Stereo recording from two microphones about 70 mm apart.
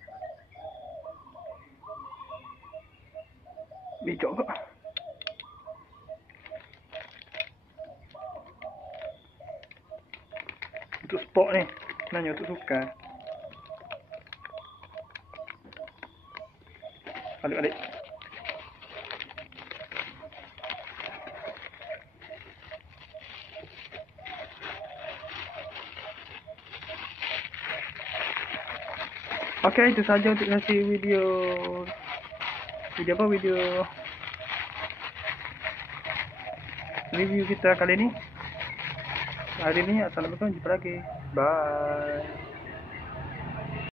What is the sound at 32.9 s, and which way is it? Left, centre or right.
Speech, left.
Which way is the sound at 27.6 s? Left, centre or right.
Left.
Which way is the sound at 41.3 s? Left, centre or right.
Centre.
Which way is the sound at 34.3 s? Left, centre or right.
Left.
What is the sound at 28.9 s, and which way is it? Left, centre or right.
Speech, left.